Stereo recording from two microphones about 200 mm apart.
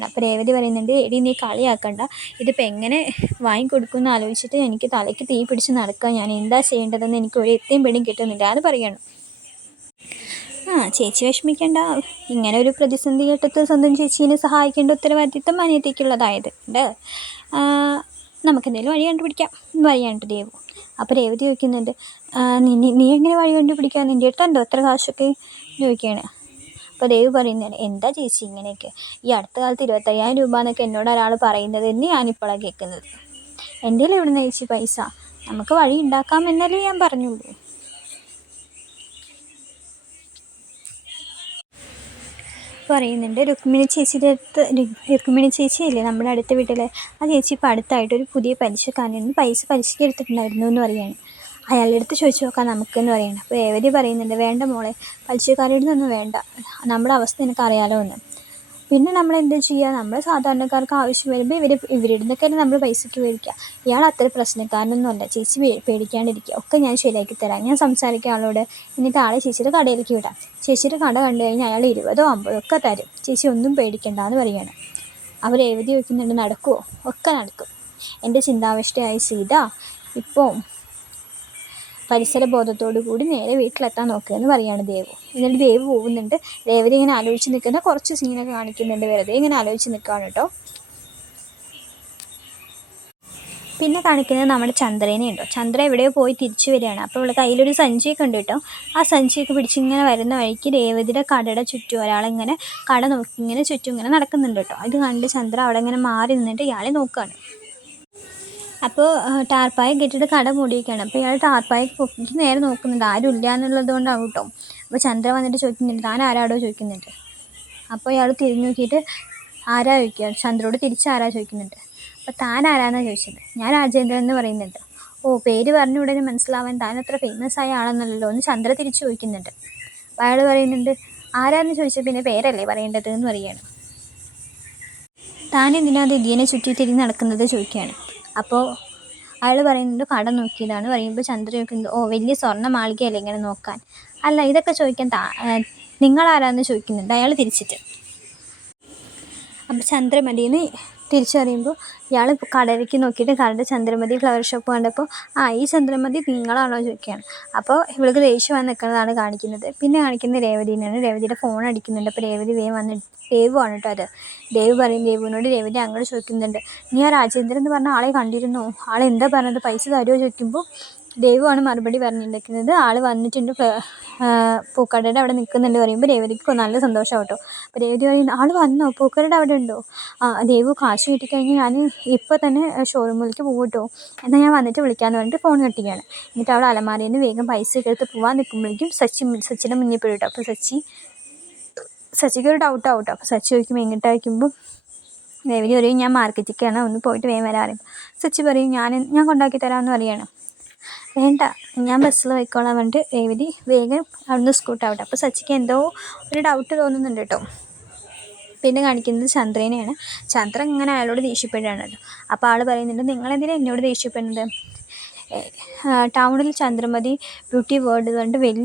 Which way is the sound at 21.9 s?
20° right (ahead or behind).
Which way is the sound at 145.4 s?
5° right (ahead or behind).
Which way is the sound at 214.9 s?
15° right (ahead or behind).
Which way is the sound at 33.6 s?
20° right (ahead or behind).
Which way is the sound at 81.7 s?
20° right (ahead or behind).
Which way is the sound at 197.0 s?
10° right (ahead or behind).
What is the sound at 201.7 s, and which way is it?
Speech, 15° left (ahead or behind).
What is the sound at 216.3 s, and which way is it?
A woman's voice, centre (ahead or behind).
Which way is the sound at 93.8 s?
20° right (ahead or behind).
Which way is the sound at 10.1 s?
45° right (ahead or behind).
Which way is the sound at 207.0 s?
15° right (ahead or behind).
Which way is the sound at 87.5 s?
20° right (ahead or behind).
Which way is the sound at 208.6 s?
20° right (ahead or behind).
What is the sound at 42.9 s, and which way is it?
A woman's voice, 25° right (ahead or behind).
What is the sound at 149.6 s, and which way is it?
A woman's voice, 40° right (ahead or behind).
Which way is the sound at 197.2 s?
10° left (ahead or behind).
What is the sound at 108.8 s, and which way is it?
A woman's voice, 20° right (ahead or behind).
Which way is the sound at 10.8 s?
30° right (ahead or behind).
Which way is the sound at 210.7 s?
5° right (ahead or behind).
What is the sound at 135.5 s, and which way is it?
A woman's voice, 20° right (ahead or behind).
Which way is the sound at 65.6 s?
20° right (ahead or behind).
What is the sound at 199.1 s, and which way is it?
Speech, 10° right (ahead or behind).